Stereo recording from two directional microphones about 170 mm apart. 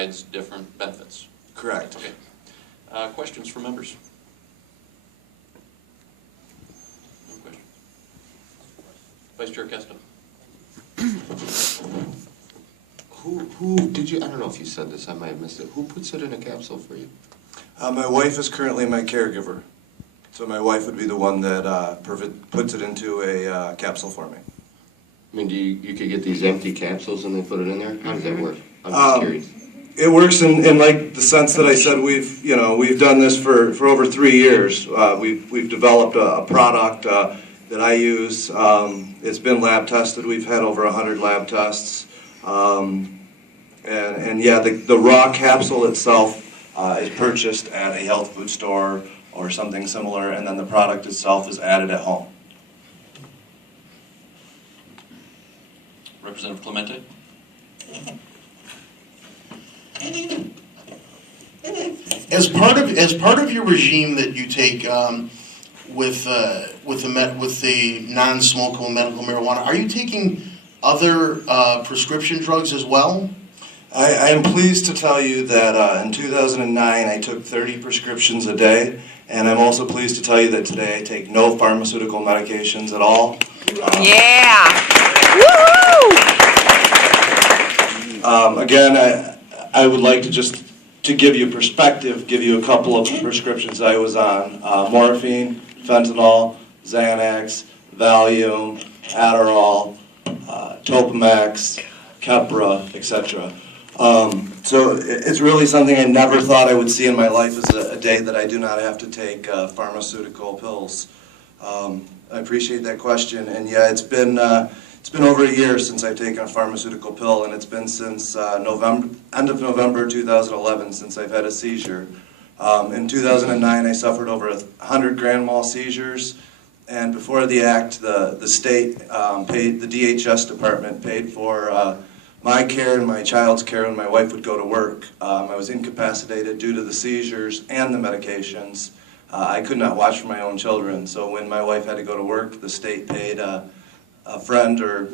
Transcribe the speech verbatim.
It's different benefits. Correct. Okay. Uh, questions from members? No questions. Vice Chair Keston. Who, who, did you, I don't know if you said this, I might have missed it. Who puts it in a capsule for you? Uh, my wife is currently my caregiver. So my wife would be the one that uh, puts it into a uh, capsule for me. I mean, do you, you could get these empty capsules and they put it in there? How does that work? I'm just um, curious. It works in, in like the sense that I said we've, you know, we've done this for, for over three years. Uh, we've, we've developed a, a product uh, that I use. Um, it's been lab tested. We've had over one hundred lab tests. Um, and, and yeah, the, the raw capsule itself uh, is purchased at a health food store or something similar, and then the product itself is added at home. Representative Clemente? As part of as part of your regime that you take um, with uh, with the met, with the non-smokable medical marijuana, are you taking other uh, prescription drugs as well? I, I am pleased to tell you that uh, in two thousand nine I took thirty prescriptions a day, and I'm also pleased to tell you that today I take no pharmaceutical medications at all. Um, yeah! Woohoo! Um, again, I, I would like to just, to give you perspective, give you a couple of prescriptions I was on. Uh, morphine, fentanyl, Xanax, Valium, Adderall, uh, Topamax, Keppra, et cetera. Um, so it's really something I never thought I would see in my life as a, a day that I do not have to take uh, pharmaceutical pills. Um, I appreciate that question, and yeah, it's been uh, it's been over a year since I've taken a pharmaceutical pill, and it's been since uh, November, end of November two thousand eleven since I've had a seizure. Um, in two thousand nine, I suffered over one hundred grand mal seizures, and before the act, the the state um, paid, the D H S department paid for uh, my care and my child's care when my wife would go to work. Um, I was incapacitated due to the seizures and the medications. Uh, I could not watch for my own children, so when my wife had to go to work, the state paid uh, a friend or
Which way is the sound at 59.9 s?
50° right (ahead or behind).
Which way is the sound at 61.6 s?
50° right (ahead or behind).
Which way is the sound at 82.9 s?
50° right (ahead or behind).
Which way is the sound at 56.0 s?
50° right (ahead or behind).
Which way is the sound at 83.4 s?
45° left (ahead or behind).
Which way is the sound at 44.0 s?
50° right (ahead or behind).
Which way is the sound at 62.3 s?
50° right (ahead or behind).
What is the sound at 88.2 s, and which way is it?
A man's voice, 50° right (ahead or behind).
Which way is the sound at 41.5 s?
50° right (ahead or behind).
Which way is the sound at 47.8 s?
50° right (ahead or behind).